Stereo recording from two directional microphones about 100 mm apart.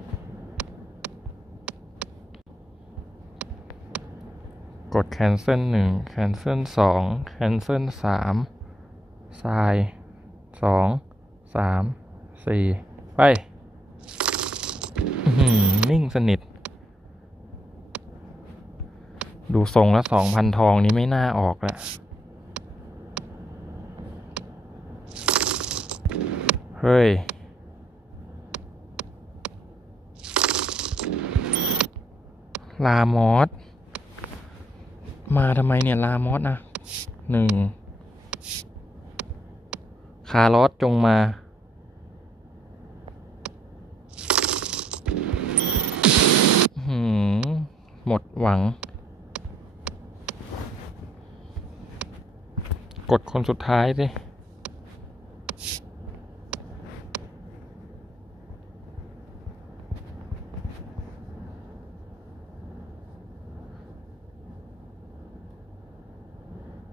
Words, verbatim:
กด cancel หนึ่ง cancel สอง cancel สามทรายสองสามสี่ไปนิ่งสนิทดูทรงแล้วสองพันทองนี้ไม่น่าออกแล้วเฮ้ยลามอสมาทำไมเนี่ยลามอสนะหนึ่งคาร์ลอสจงมาหืมหมดหวังกดคนสุดท้ายสิ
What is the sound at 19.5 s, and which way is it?
Speech, 5° left (ahead or behind).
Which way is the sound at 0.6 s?
10° right (ahead or behind).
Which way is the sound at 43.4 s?
10° right (ahead or behind).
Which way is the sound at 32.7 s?
Centre (ahead or behind).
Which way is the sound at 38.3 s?
10° right (ahead or behind).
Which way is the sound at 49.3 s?
10° right (ahead or behind).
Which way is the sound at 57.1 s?
10° right (ahead or behind).